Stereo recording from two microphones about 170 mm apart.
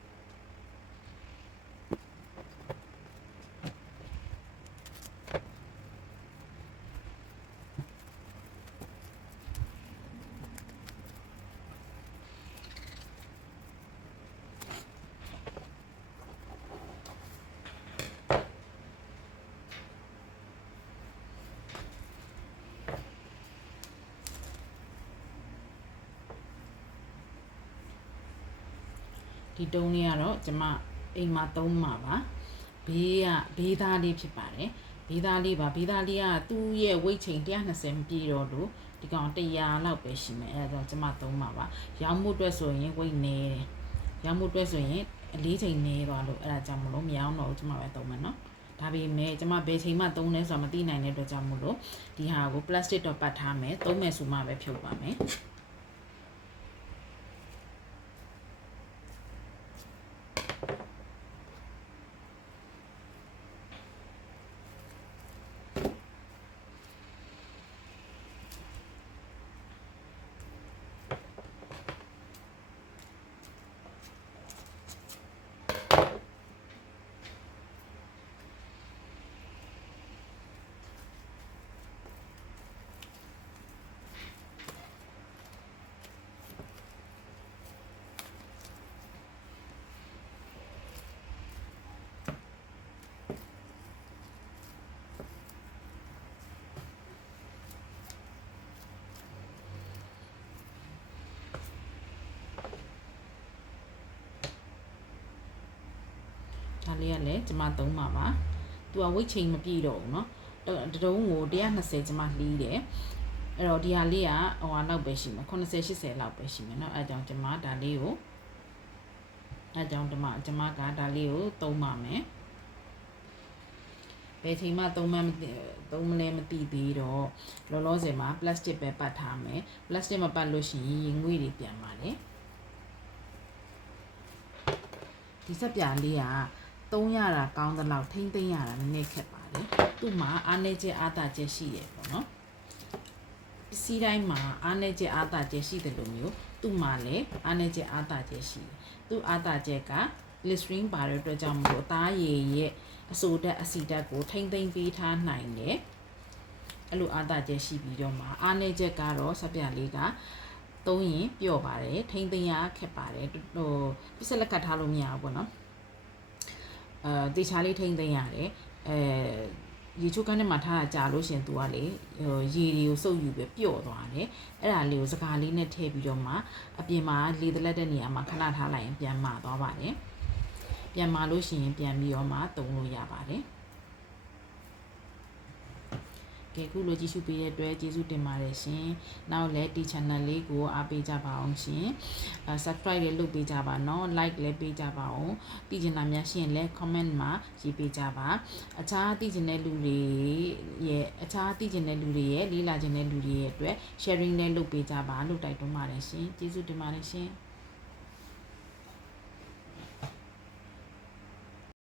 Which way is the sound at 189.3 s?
30° left (ahead or behind).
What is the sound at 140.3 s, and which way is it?
Speech, 40° left (ahead or behind).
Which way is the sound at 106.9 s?
35° left (ahead or behind).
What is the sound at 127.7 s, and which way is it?
Speech, 30° left (ahead or behind).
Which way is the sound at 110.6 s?
30° left (ahead or behind).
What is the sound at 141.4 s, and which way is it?
Speech, 40° left (ahead or behind).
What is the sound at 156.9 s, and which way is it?
A woman's voice, 35° left (ahead or behind).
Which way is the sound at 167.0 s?
25° left (ahead or behind).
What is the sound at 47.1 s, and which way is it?
Speech, 35° left (ahead or behind).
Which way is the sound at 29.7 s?
35° left (ahead or behind).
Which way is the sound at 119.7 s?
35° left (ahead or behind).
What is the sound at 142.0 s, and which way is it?
Speech, centre (ahead or behind).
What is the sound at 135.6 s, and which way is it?
Speech, 20° left (ahead or behind).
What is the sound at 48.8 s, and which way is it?
Speech, 35° left (ahead or behind).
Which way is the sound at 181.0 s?
30° left (ahead or behind).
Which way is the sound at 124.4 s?
30° left (ahead or behind).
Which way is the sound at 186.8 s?
25° left (ahead or behind).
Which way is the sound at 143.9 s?
40° left (ahead or behind).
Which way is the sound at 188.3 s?
25° left (ahead or behind).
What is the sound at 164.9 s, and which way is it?
A woman's voice, 25° left (ahead or behind).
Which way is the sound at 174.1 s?
30° left (ahead or behind).